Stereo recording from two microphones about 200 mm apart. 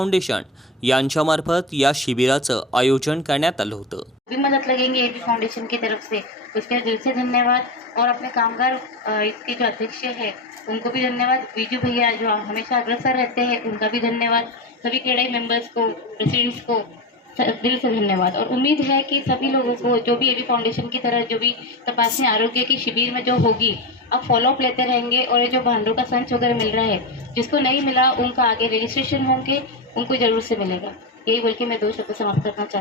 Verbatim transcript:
Foundation यांच्यामार्फत या शिबिराचं आयोजन करण्यात आलं होतं। भी मदद लगेंगे एबी फाउंडेशन की तरफ से, उसके दिल से धन्यवाद। और अपने कामगार इसके जो अध्यक्ष है उनको भी धन्यवाद। बीजू भैया जो हमेशा अग्रसर रहते हैं उनका भी धन्यवाद। सभी क्रेडाई मेंबर्स को, प्रेसिडेंट्स को दिल से धन्यवाद। और उम्मीद है कि सभी लोगों को जो भी एबी फाउंडेशन की तरह जो भी तपासनी आरोग्य की शिविर में जो होगी अब फॉलोअप लेते रहेंगे। और ये जो भांडों का संच वगैरह मिल रहा है, जिसको नहीं मिला उनका आगे रजिस्ट्रेशन होंगे, उनको जरूर से मिलेगा। यही बोल के मैं दो शब्द समाप्त करना चाहती हूँ।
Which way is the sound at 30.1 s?
50° left (ahead or behind).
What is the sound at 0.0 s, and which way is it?
Speech, centre (ahead or behind).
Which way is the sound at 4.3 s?
45° left (ahead or behind).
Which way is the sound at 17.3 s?
45° left (ahead or behind).